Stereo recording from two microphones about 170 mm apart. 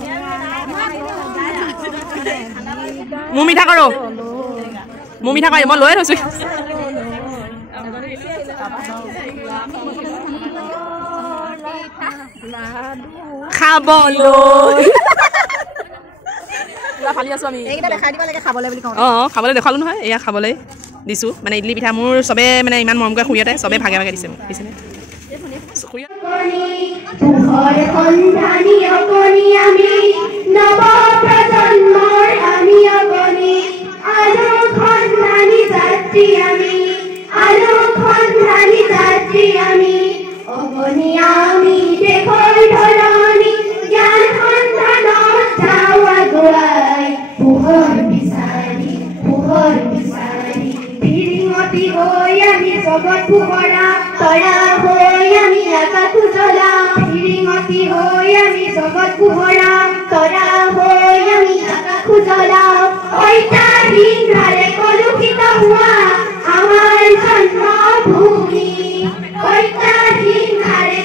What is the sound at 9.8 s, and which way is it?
Chatter, 45° left (ahead or behind).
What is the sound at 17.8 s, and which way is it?
A woman's voice, 45° right (ahead or behind).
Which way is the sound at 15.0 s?
5° right (ahead or behind).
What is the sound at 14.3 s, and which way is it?
A man's voice, 10° right (ahead or behind).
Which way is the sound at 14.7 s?
30° right (ahead or behind).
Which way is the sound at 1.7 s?
60° right (ahead or behind).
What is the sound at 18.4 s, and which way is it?
A man's voice, 20° right (ahead or behind).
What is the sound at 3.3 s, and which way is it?
Speech, centre (ahead or behind).